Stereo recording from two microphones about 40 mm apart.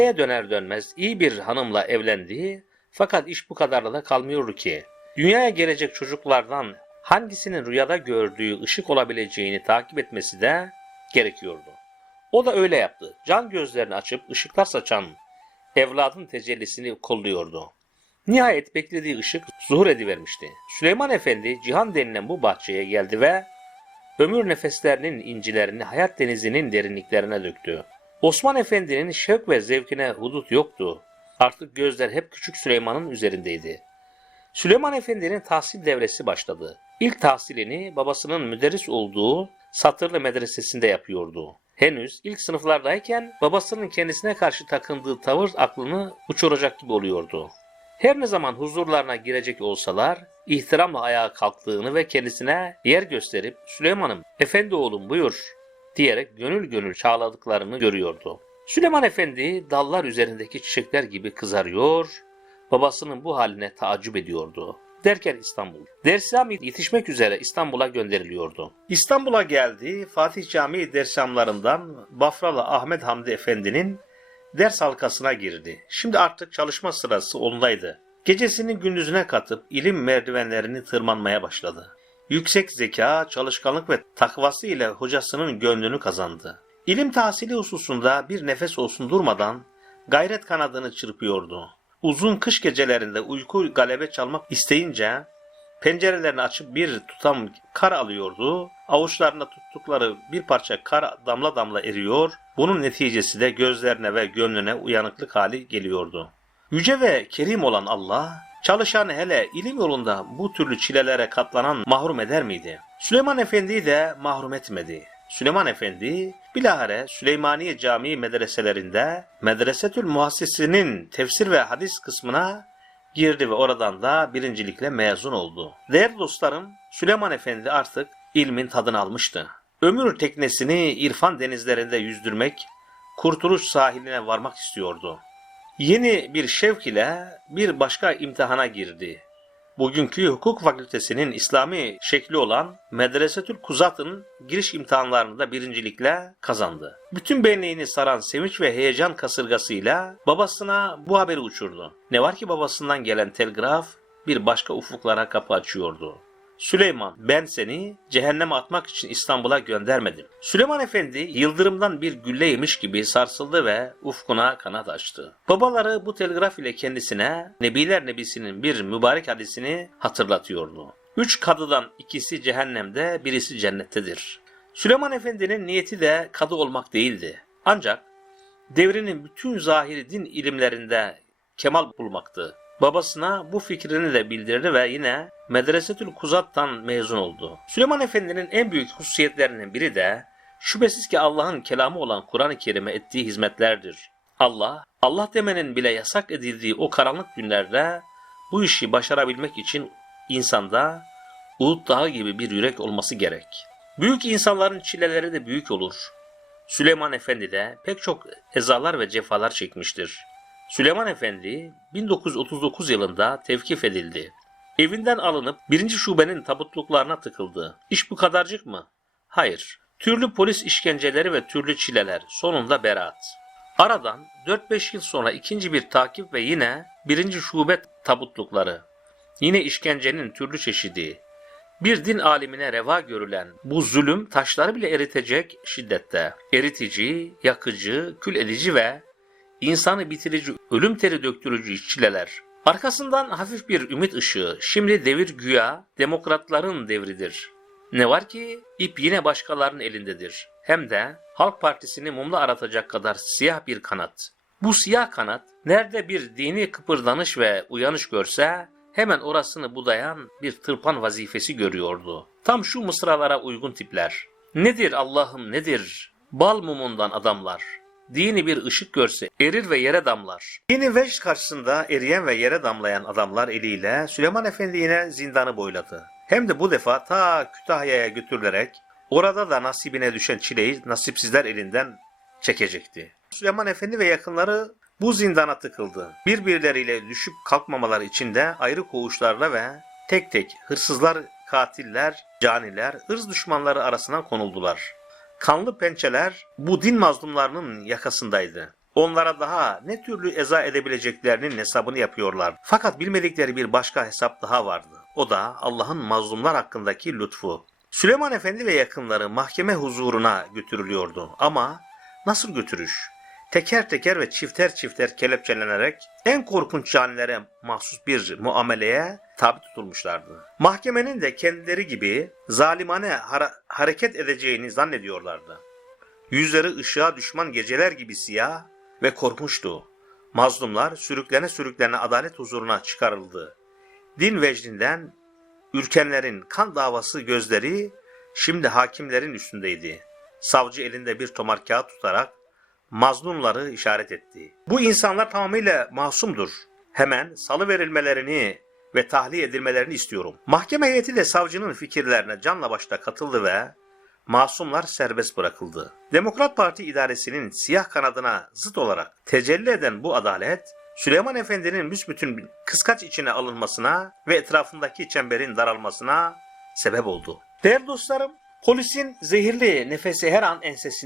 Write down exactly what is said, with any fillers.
döner dönmez iyi bir hanımla evlendi, fakat iş bu kadarla da kalmıyor ki. Dünyaya gelecek çocuklardan hangisinin rüyada gördüğü ışık olabileceğini takip etmesi de gerekiyordu. O da öyle yaptı. Can gözlerini açıp ışıklar saçan evladın tecellisini kolluyordu. Nihayet beklediği ışık zuhur edivermişti. Süleyman Efendi cihan denilen bu bahçeye geldi ve ömür nefeslerinin incilerini hayat denizinin derinliklerine döktü. Osman Efendi'nin şevk ve zevkine hudut yoktu. Artık gözler hep küçük Süleyman'ın üzerindeydi. Süleyman Efendi'nin tahsil devresi başladı. İlk tahsilini babasının müderris olduğu Satırlı medresesinde yapıyordu. Henüz ilk sınıflardayken babasının kendisine karşı takındığı tavır aklını uçuracak gibi oluyordu. Her ne zaman huzurlarına girecek olsalar ihtiramla ayağa kalktığını ve kendisine yer gösterip "Süleyman'ım, efendi oğlum buyur" diyerek gönül gönül çağladıklarını görüyordu. Süleyman Efendi dallar üzerindeki çiçekler gibi kızarıyor, babasının bu haline taaccüp ediyordu. Derken İstanbul. Dersam yetişmek üzere İstanbul'a gönderiliyordu. İstanbul'a geldi, Fatih Camii dersamlarından Bafralı Ahmet Hamdi Efendi'nin ders halkasına girdi. Şimdi artık çalışma sırası ondaydı. Gecesini gündüzüne katıp ilim merdivenlerini tırmanmaya başladı. Yüksek zeka, çalışkanlık ve takvası ile hocasının gönlünü kazandı. İlim tahsili hususunda bir nefes olsun durmadan gayret kanadını çırpıyordu. Uzun kış gecelerinde uyku galebe çalmak isteyince pencerelerini açıp bir tutam kar alıyordu. Avuçlarına tuttukları bir parça kar damla damla eriyor. Bunun neticesi de gözlerine ve gönlüne uyanıklık hali geliyordu. Yüce ve kerim olan Allah, çalışanı hele ilim yolunda bu türlü çilelere katlanan mahrum eder miydi? Süleyman Efendi'yi de mahrum etmedi. Süleyman Efendi bilahare Süleymaniye Camii medreselerinde Medresetül Muhassisinin tefsir ve hadis kısmına girdi ve oradan da birincilikle mezun oldu. Değerli dostlarım, Süleyman Efendi artık ilmin tadını almıştı. Ömür teknesini irfan denizlerinde yüzdürmek, kurtuluş sahiline varmak istiyordu. Yeni bir şevk ile bir başka imtihana girdi. Bugünkü hukuk fakültesinin İslami şekli olan Medresetül Kuzat'ın giriş imtihanlarını da birincilikle kazandı. Bütün benliğini saran sevinç ve heyecan kasırgasıyla babasına bu haberi uçurdu. Ne var ki babasından gelen telgraf bir başka ufuklara kapı açıyordu. Süleyman, ben seni cehenneme atmak için İstanbul'a göndermedim. Süleyman Efendi yıldırımdan bir gülle yemiş gibi sarsıldı ve ufkuna kanat açtı. Babaları bu telgraf ile kendisine Nebiler Nebisi'nin bir mübarek hadisini hatırlatıyordu. Üç kadıdan ikisi cehennemde, birisi cennettedir. Süleyman Efendi'nin niyeti de kadı olmak değildi. Ancak devrinin bütün zahiri din ilimlerinde kemal bulmaktı. Babasına bu fikrini de bildirdi ve yine Medresetül Kuzat'tan mezun oldu. Süleyman Efendi'nin en büyük hususiyetlerinden biri de şüphesiz ki Allah'ın kelamı olan Kur'an-ı Kerim'e ettiği hizmetlerdir. Allah, Allah demenin bile yasak edildiği o karanlık günlerde bu işi başarabilmek için insanda Uhud dağı gibi bir yürek olması gerek. Büyük insanların çileleri de büyük olur. Süleyman Efendi de pek çok ezalar ve cefalar çekmiştir. Süleyman Efendi bin dokuz yüz otuz dokuz yılında tevkif edildi. Evinden alınıp birinci şubenin tabutluklarına tıkıldı. İş bu kadarcık mı? Hayır. Türlü polis işkenceleri ve türlü çileler, sonunda beraat. Aradan dört beş yıl sonra ikinci bir takip ve yine birinci şube tabutlukları. Yine işkencenin türlü çeşidi. Bir din alimine reva görülen bu zulüm taşları bile eritecek şiddette. Eritici, yakıcı, kül edici ve insanı bitirici, ölüm teri döktürücü çileler. Arkasından hafif bir ümit ışığı. Şimdi devir güya demokratların devridir. Ne var ki ip yine başkalarının elindedir. Hem de Halk Partisi'ni mumla aratacak kadar siyah bir kanat. Bu siyah kanat nerede bir dini kıpırdanış ve uyanış görse hemen orasını budayan bir tırpan vazifesi görüyordu. Tam şu mısralara uygun tipler. Nedir Allah'ım nedir? Bal mumundan adamlar. Dini bir ışık görse erir ve yere damlar. Dini vecd karşısında eriyen ve yere damlayan adamlar eliyle Süleyman Efendi yine zindanı boyladı. Hem de bu defa ta Kütahya'ya götürülerek orada da nasibine düşen çileyi nasipsizler elinden çekecekti. Süleyman Efendi ve yakınları bu zindana tıkıldı. Birbirleriyle düşüp kalkmamaları için de ayrı koğuşlarla ve tek tek hırsızlar, katiller, caniler, ırz düşmanları arasına konuldular. Kanlı pençeler bu din mazlumlarının yakasındaydı. Onlara daha ne türlü eza edebileceklerinin hesabını yapıyorlar. Fakat bilmedikleri bir başka hesap daha vardı. O da Allah'ın mazlumlar hakkındaki lütfu. Süleyman Efendi ve yakınları mahkeme huzuruna götürülüyordu. Ama nasıl götürüş? Teker teker ve çifter çifter kelepçelenerek en korkunç canilere mahsus bir muameleye tabi tutulmuşlardı. Mahkemenin de kendileri gibi zalimane hara- hareket edeceğini zannediyorlardı. Yüzleri ışığa düşman geceler gibi siyah ve korkmuştu. Mazlumlar sürüklene sürüklene adalet huzuruna çıkarıldı. Din vecdinden ürkenlerin kan davası gözleri şimdi hakimlerin üstündeydi. Savcı elinde bir tomar kağıt tutarak mazlumları işaret etti. Bu insanlar tamamıyla masumdur. Hemen salıverilmelerini ve tahliye edilmelerini istiyorum. Mahkeme heyeti de savcının fikirlerine canla başla katıldı ve masumlar serbest bırakıldı. Demokrat Parti idaresinin siyah kanadına zıt olarak tecelli eden bu adalet, Süleyman Efendi'nin büsbütün kıskaç içine alınmasına ve etrafındaki çemberin daralmasına sebep oldu. Değerli dostlarım, polisin zehirli nefesi her an ensesinde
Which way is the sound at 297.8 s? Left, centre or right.
Right.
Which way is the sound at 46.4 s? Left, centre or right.
Right.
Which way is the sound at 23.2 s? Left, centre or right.
Right.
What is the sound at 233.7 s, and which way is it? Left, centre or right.
A man's voice, right.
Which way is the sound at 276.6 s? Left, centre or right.
Right.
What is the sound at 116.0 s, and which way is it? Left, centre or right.
Speech, right.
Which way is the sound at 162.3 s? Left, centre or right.
Right.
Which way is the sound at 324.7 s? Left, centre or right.
Right.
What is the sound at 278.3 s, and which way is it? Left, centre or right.
Speech, right.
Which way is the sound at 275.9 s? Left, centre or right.
Right.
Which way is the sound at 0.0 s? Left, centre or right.
Right.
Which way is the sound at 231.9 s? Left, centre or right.
Right.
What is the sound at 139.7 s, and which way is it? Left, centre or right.
Speech, right.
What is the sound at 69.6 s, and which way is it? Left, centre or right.
Speech, right.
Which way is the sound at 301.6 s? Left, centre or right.
Right.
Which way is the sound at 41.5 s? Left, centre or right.
Right.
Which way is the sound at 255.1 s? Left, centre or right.
Right.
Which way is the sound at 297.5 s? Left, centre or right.
Right.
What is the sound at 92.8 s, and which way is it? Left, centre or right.
Speech, right.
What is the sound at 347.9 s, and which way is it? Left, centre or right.
A man's voice, right.